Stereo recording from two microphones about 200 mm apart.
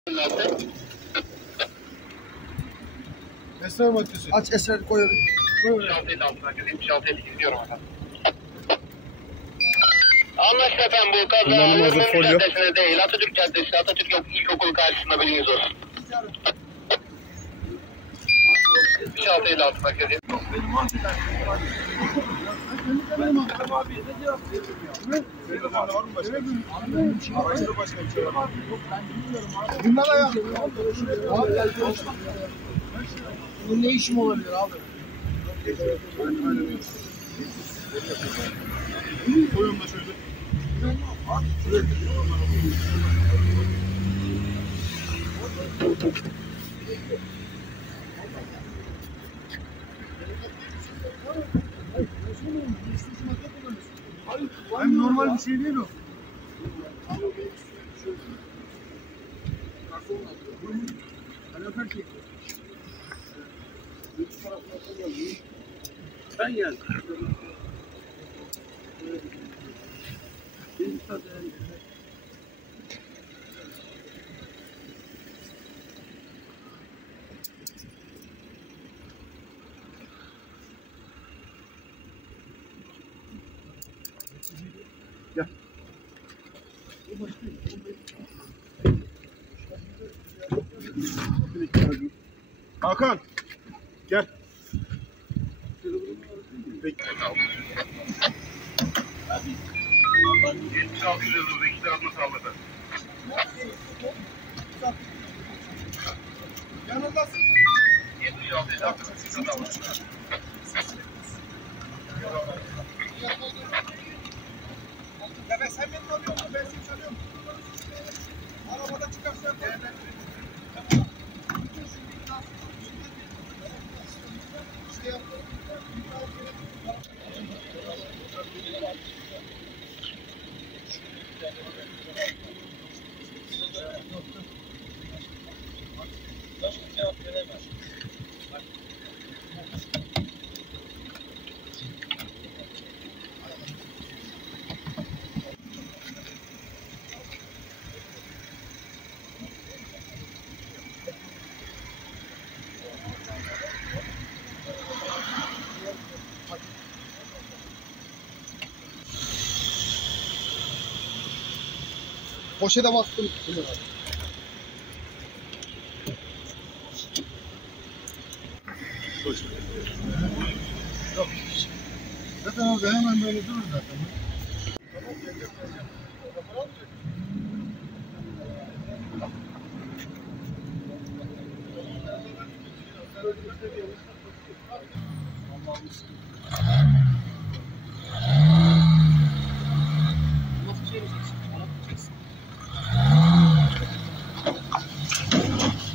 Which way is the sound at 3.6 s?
50° left (ahead or behind).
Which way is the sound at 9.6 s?
40° left (ahead or behind).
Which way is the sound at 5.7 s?
45° left (ahead or behind).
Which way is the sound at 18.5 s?
35° left (ahead or behind).